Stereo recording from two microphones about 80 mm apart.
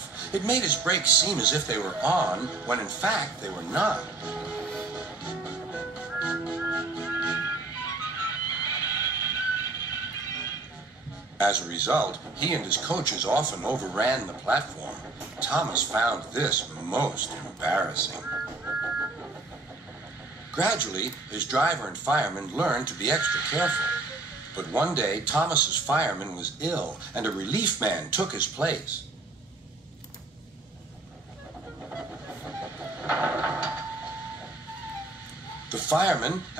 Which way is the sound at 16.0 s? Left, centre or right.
Centre.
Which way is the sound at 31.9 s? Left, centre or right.
Centre.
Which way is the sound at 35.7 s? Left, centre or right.
Centre.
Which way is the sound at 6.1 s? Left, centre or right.
Centre.